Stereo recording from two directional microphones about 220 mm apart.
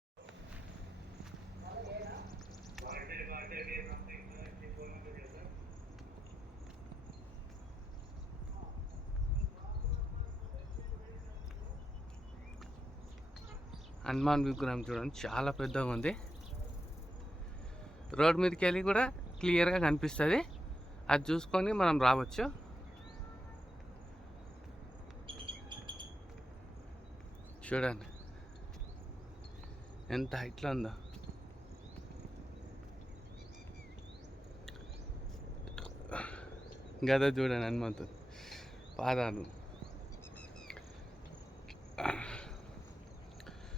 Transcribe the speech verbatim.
హనుమాన్ విగ్రహం చూడండి, చాలా పెద్దగా ఉంది. రోడ్ మీదకి వెళ్ళి కూడా క్లియర్గా కనిపిస్తుంది. అది చూసుకొని మనం రావచ్చు. చూడండి ఎంత హైట్లో ఉందో. గద చూడండి, హనుమంతుడు పాదాలు.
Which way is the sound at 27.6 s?
5° left (ahead or behind).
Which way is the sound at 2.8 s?
45° right (ahead or behind).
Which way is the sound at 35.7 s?
5° left (ahead or behind).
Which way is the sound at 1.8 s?
50° right (ahead or behind).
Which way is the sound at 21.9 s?
Centre (ahead or behind).